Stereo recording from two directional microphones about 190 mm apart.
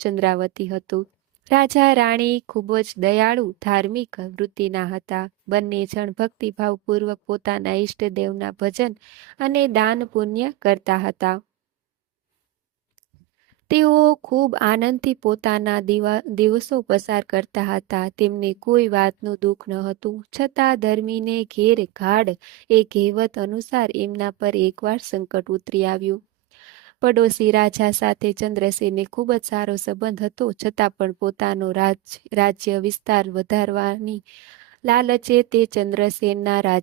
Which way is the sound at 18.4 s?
55° right (ahead or behind).